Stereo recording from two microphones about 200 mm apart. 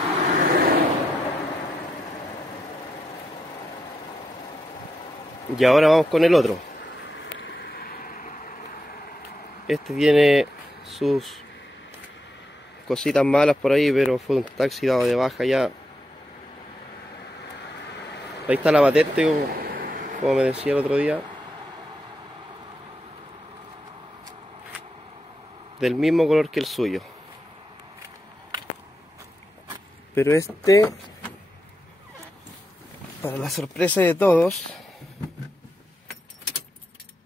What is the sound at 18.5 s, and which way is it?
Speech, 10° right (ahead or behind).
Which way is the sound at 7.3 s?
60° left (ahead or behind).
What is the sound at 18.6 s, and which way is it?
Speech, 5° right (ahead or behind).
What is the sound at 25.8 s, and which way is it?
Speech, centre (ahead or behind).